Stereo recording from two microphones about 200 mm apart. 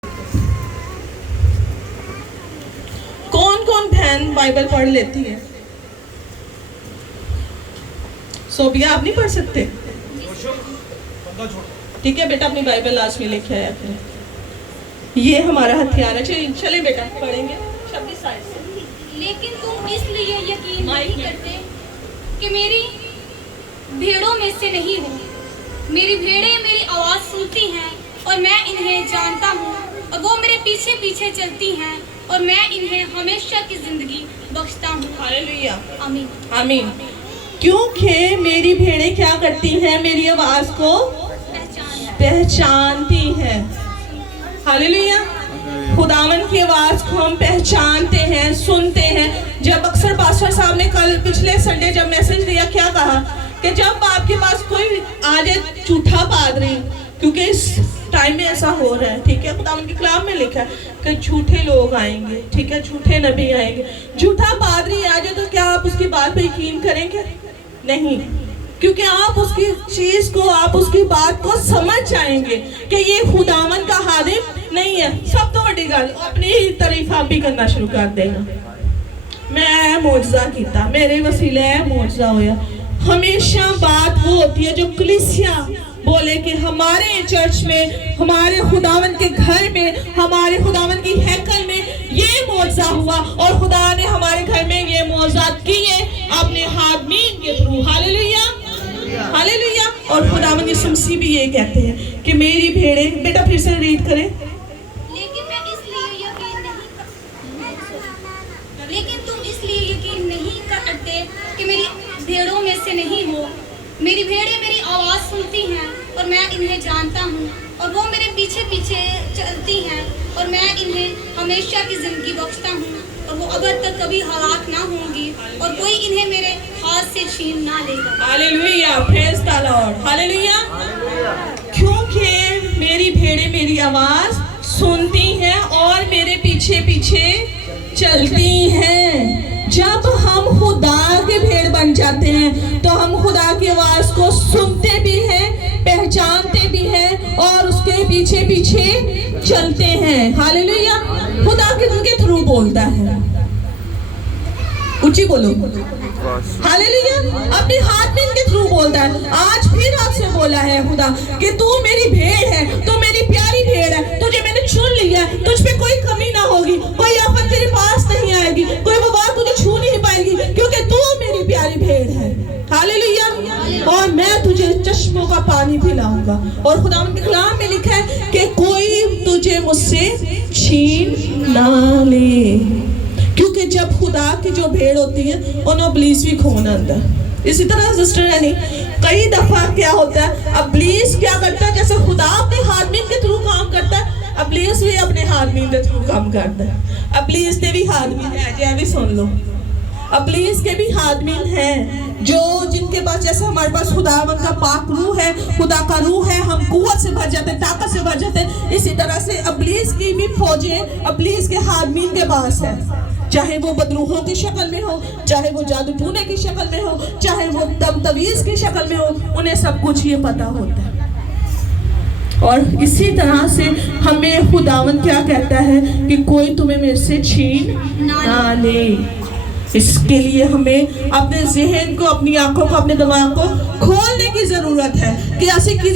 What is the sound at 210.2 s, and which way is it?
Speech, 10° right (ahead or behind).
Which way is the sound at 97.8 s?
30° right (ahead or behind).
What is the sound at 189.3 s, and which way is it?
A woman's voice, 35° right (ahead or behind).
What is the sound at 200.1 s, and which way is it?
A woman's voice, 40° right (ahead or behind).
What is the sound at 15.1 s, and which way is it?
A woman's voice, 35° right (ahead or behind).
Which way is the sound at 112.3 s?
30° right (ahead or behind).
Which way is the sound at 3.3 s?
30° right (ahead or behind).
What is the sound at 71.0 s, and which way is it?
A woman's voice, 35° right (ahead or behind).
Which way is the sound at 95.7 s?
35° right (ahead or behind).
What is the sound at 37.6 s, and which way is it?
A woman's voice, 35° right (ahead or behind).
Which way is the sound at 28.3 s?
30° right (ahead or behind).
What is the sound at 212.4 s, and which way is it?
A woman's voice, 15° right (ahead or behind).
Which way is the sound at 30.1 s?
30° right (ahead or behind).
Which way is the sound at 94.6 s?
Centre (ahead or behind).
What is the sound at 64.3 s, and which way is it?
Speech, 35° right (ahead or behind).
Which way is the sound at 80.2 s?
35° right (ahead or behind).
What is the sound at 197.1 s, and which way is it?
A woman's voice, 35° right (ahead or behind).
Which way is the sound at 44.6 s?
35° right (ahead or behind).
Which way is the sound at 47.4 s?
30° right (ahead or behind).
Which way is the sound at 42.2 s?
30° right (ahead or behind).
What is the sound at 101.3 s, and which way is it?
A woman's voice, 30° right (ahead or behind).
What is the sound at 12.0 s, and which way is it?
A woman's voice, 30° right (ahead or behind).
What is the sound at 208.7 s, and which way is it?
Speech, 10° right (ahead or behind).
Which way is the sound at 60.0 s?
35° right (ahead or behind).